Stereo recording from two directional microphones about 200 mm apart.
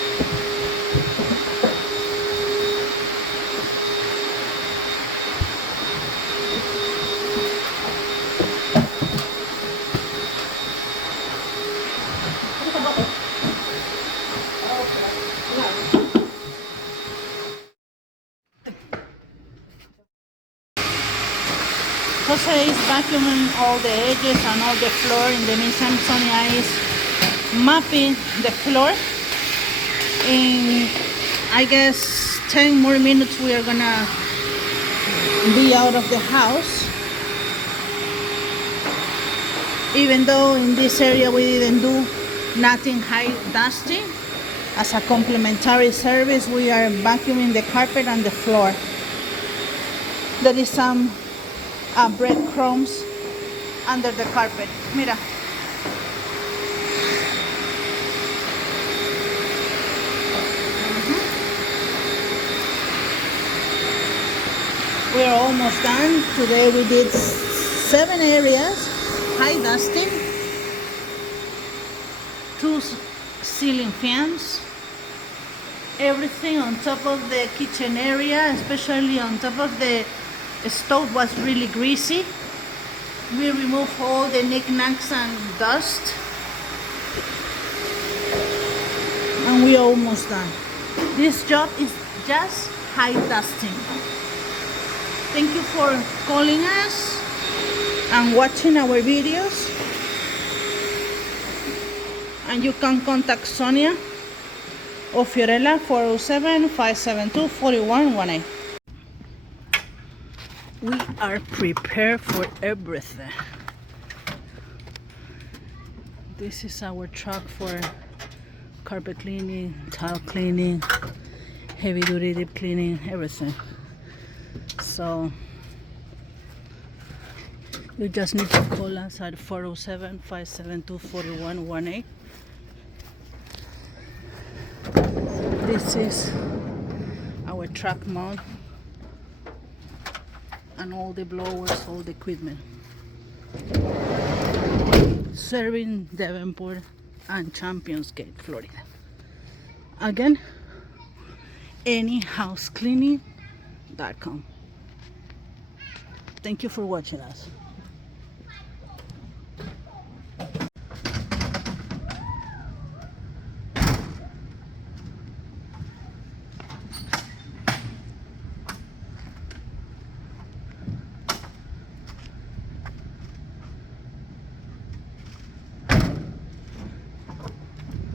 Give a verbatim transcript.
Jose is vacuuming all the edges and all the floor. In the meantime, Sonia is mopping the floor. In, I guess, ten more minutes we are gonna be out of the house. Even though in this area we didn't do nothing high dusty, as a complimentary service, we are vacuuming the carpet and the floor. There is some Uh, breadcrumbs under the carpet. Mira. Mm-hmm. We're almost done. Today we did seven areas, high dusting, two ceiling fans, everything on top of the kitchen area, especially on top of the The stove was really greasy. We removed all the knickknacks and dust. And we're almost done. This job is just high dusting. Thank you for calling us and watching our videos. And you can contact Sonia or Fiorella four oh seven, five seven two, four one one eight. We are prepared for everything. This is our truck for carpet cleaning, tile cleaning, heavy duty deep cleaning, everything. So you just need to call us at four oh seven, five seven two, four one one eight. This is our truck mount and all the blowers, all the equipment. Serving Davenport and Champions Gate, Florida. Again, any house cleaning dot com. Thank you for watching us.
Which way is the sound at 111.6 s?
10° left (ahead or behind).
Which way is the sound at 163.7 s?
5° left (ahead or behind).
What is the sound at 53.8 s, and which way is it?
Speech, 5° right (ahead or behind).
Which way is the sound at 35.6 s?
20° left (ahead or behind).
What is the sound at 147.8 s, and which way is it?
Speech, centre (ahead or behind).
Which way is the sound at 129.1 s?
5° left (ahead or behind).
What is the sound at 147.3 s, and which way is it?
Speech, 10° right (ahead or behind).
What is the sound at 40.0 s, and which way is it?
Speech, 15° left (ahead or behind).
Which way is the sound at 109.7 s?
5° left (ahead or behind).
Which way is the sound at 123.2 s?
25° left (ahead or behind).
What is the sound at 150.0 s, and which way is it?
Speech, 20° right (ahead or behind).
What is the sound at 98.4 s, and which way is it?
Speech, 10° left (ahead or behind).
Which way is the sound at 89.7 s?
20° left (ahead or behind).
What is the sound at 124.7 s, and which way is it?
Speech, 10° left (ahead or behind).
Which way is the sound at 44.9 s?
20° left (ahead or behind).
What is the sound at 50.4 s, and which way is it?
Speech, 5° left (ahead or behind).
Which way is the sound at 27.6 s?
5° left (ahead or behind).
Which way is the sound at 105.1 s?
5° left (ahead or behind).